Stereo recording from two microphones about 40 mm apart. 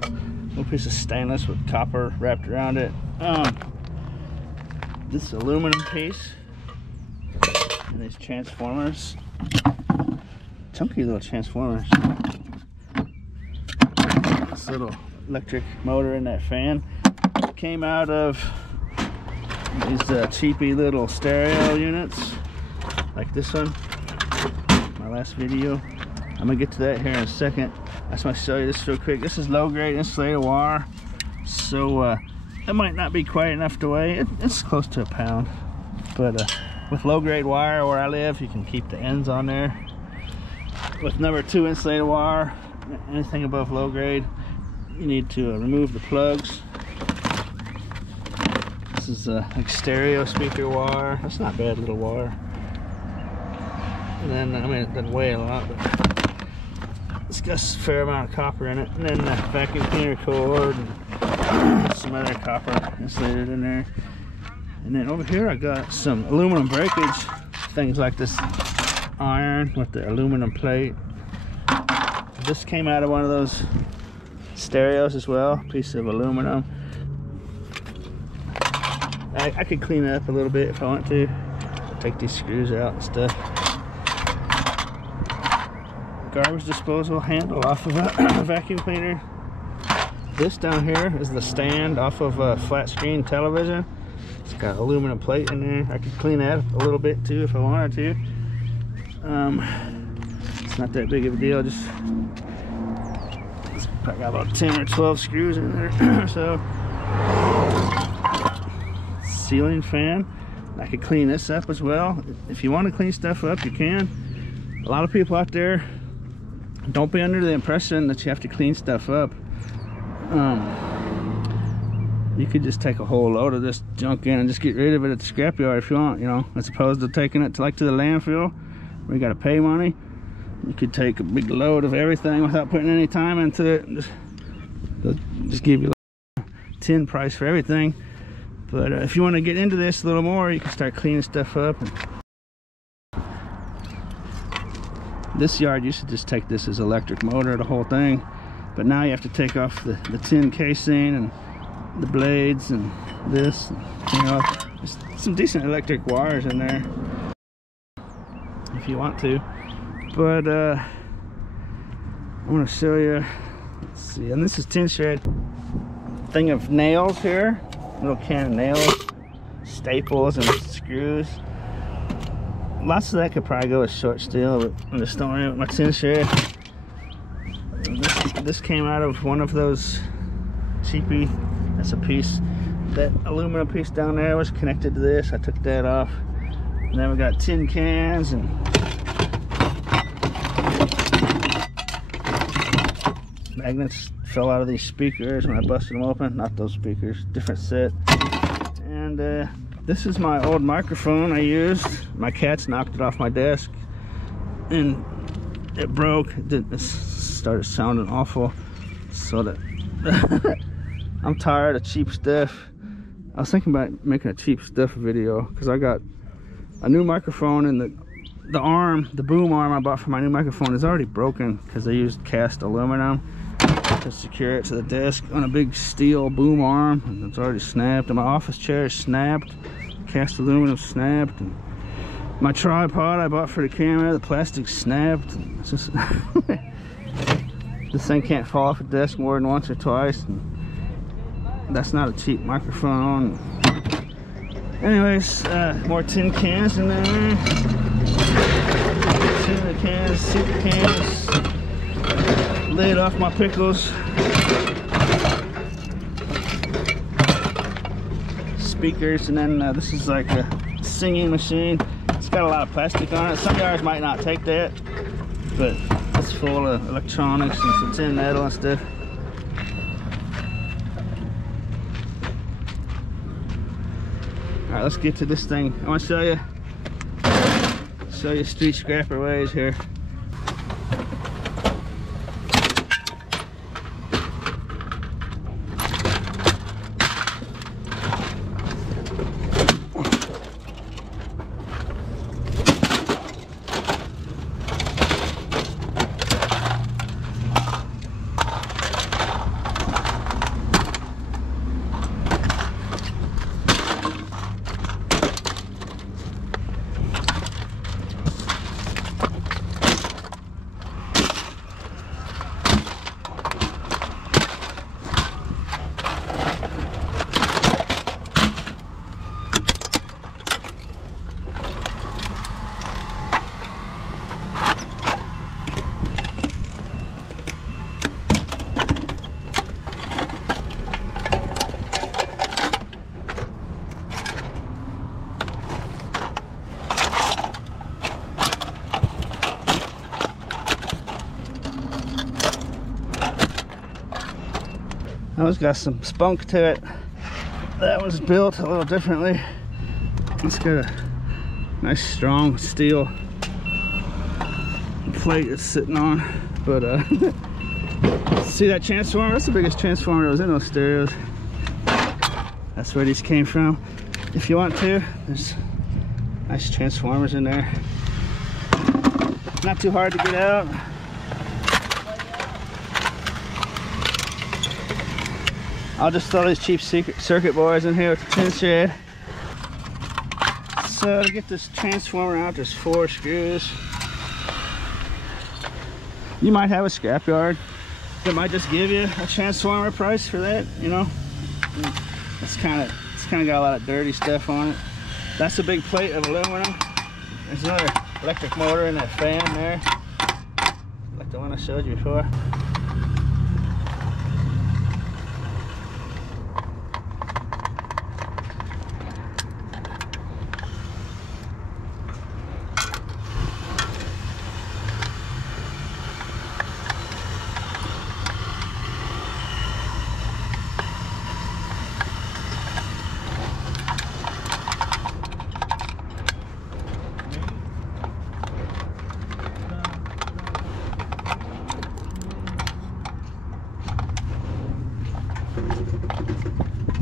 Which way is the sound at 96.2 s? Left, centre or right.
Right.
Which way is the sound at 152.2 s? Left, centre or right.
Right.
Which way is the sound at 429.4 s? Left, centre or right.
Right.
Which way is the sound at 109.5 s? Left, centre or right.
Right.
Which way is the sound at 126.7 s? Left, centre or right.
Right.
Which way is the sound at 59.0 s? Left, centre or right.
Centre.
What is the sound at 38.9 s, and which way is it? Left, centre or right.
Speech, right.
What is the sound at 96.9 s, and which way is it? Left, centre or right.
Speech, right.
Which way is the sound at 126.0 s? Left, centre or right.
Right.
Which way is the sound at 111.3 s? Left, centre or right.
Right.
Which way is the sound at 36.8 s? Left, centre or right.
Right.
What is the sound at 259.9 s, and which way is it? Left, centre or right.
Speech, right.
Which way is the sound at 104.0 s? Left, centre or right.
Right.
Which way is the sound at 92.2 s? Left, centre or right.
Right.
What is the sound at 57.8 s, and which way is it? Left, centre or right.
Speech, right.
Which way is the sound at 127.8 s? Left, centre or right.
Right.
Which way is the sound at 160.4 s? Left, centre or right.
Right.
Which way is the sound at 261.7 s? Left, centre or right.
Centre.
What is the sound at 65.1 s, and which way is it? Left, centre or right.
Speech, centre.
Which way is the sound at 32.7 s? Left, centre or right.
Right.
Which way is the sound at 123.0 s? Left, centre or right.
Right.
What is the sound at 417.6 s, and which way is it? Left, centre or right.
Vehicle, right.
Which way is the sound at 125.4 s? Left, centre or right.
Right.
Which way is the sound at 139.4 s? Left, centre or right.
Right.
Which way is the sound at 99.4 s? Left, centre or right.
Right.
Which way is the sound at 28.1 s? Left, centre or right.
Left.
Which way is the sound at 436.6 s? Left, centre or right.
Right.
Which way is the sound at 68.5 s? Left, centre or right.
Centre.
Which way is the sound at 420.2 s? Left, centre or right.
Centre.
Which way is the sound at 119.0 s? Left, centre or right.
Right.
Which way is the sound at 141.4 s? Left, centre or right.
Right.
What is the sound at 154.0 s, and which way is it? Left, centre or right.
Speech, right.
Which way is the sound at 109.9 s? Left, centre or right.
Right.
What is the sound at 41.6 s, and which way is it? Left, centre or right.
Speech, right.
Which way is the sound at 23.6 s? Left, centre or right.
Right.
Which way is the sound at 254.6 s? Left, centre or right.
Centre.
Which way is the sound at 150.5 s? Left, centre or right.
Right.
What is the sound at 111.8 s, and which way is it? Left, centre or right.
Speech, right.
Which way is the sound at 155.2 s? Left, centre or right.
Right.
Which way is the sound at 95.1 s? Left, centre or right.
Right.